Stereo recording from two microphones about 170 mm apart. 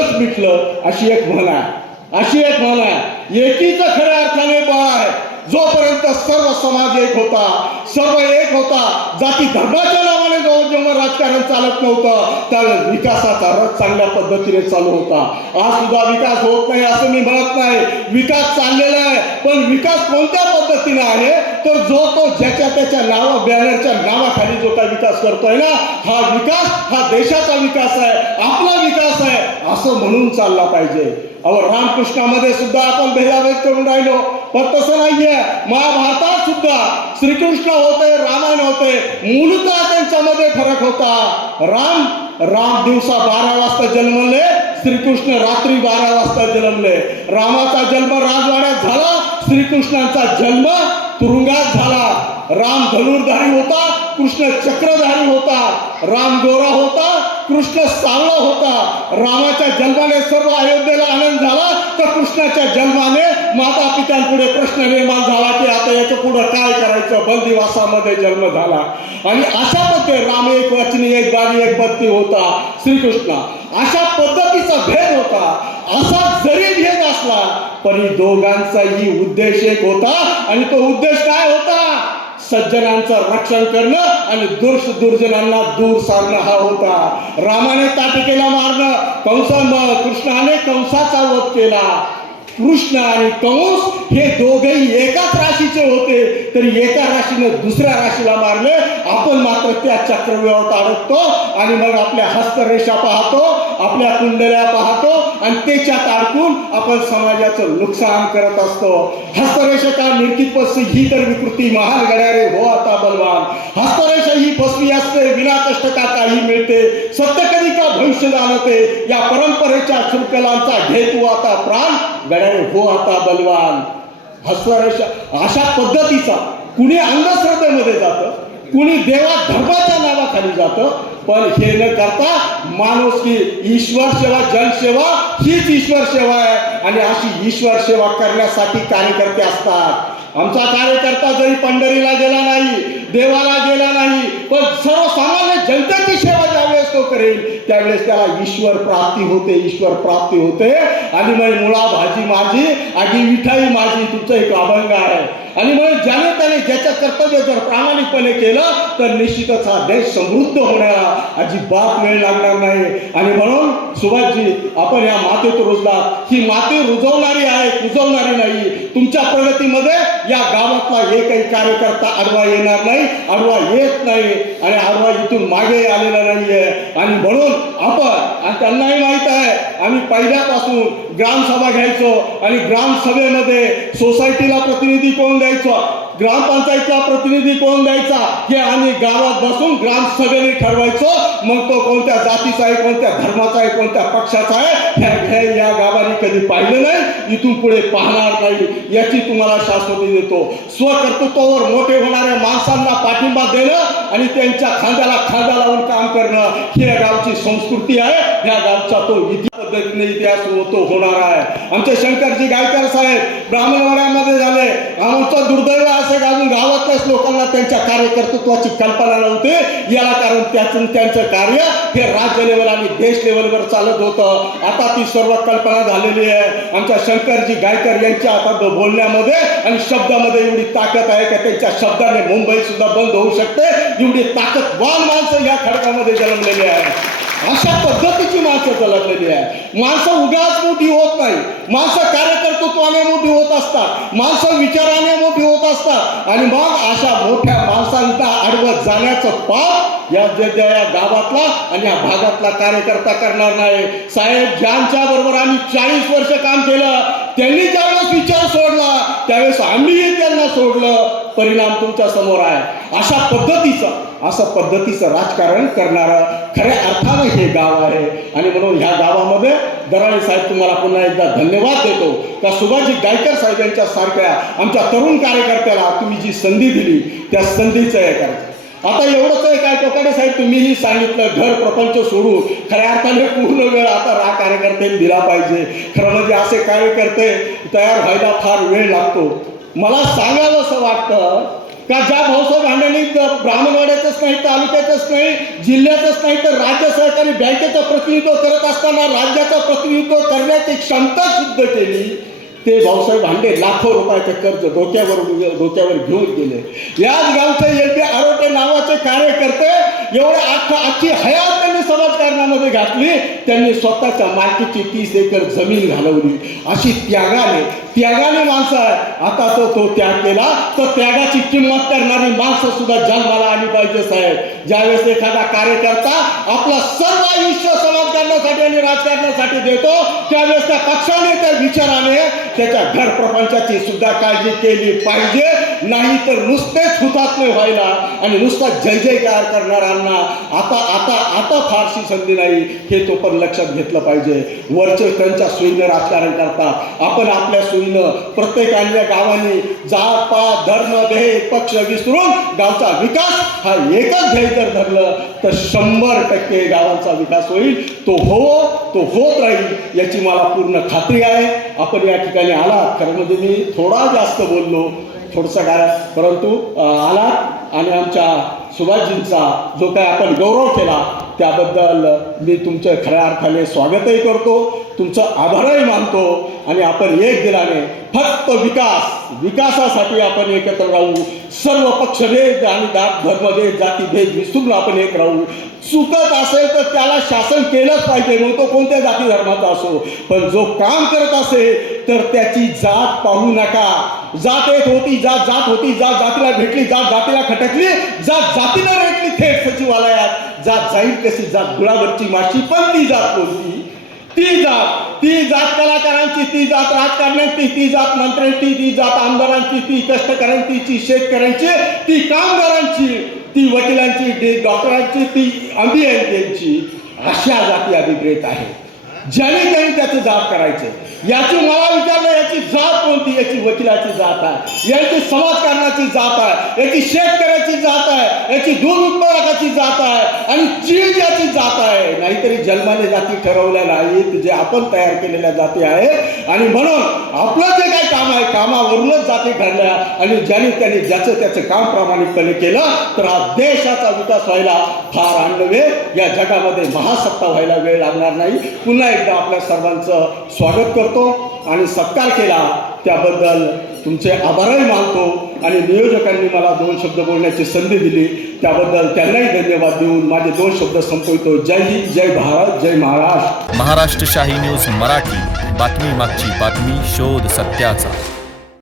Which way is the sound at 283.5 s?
50° right (ahead or behind).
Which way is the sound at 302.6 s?
50° right (ahead or behind).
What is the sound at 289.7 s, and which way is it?
Speech, 50° right (ahead or behind).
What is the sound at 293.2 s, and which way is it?
Speech, 50° right (ahead or behind).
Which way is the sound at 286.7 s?
50° right (ahead or behind).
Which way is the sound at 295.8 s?
50° right (ahead or behind).